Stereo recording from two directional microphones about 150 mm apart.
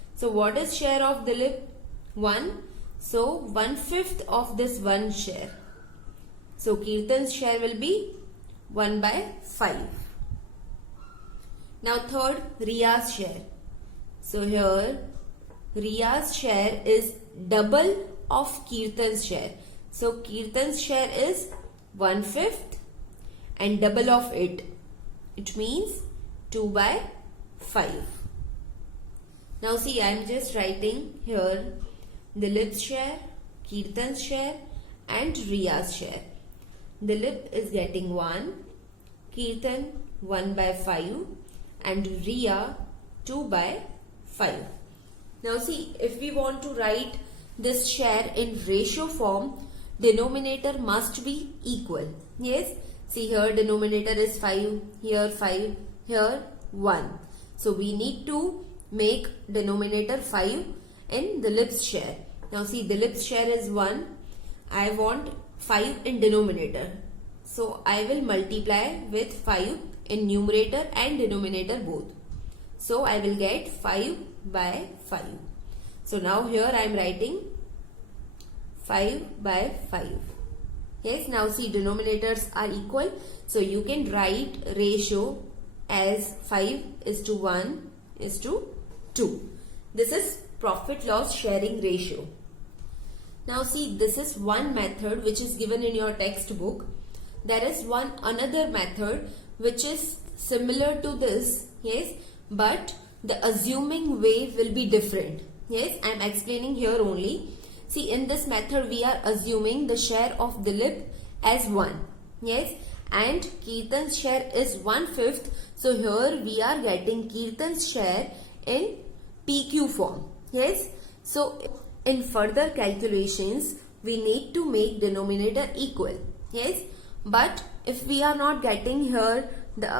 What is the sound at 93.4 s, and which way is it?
A woman's voice, 30° right (ahead or behind).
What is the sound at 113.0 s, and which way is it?
A woman's voice, 30° right (ahead or behind).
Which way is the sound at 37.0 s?
45° right (ahead or behind).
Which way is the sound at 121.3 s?
25° right (ahead or behind).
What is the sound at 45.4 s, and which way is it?
A woman's voice, 25° right (ahead or behind).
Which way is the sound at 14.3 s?
40° right (ahead or behind).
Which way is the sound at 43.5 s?
40° right (ahead or behind).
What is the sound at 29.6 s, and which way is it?
A woman's voice, 40° right (ahead or behind).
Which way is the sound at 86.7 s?
30° right (ahead or behind).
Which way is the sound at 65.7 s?
45° right (ahead or behind).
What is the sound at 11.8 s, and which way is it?
A woman's voice, 35° right (ahead or behind).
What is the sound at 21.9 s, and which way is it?
A woman's voice, 40° right (ahead or behind).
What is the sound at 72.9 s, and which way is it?
A woman's voice, 40° right (ahead or behind).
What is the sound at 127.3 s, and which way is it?
A woman's voice, 30° right (ahead or behind).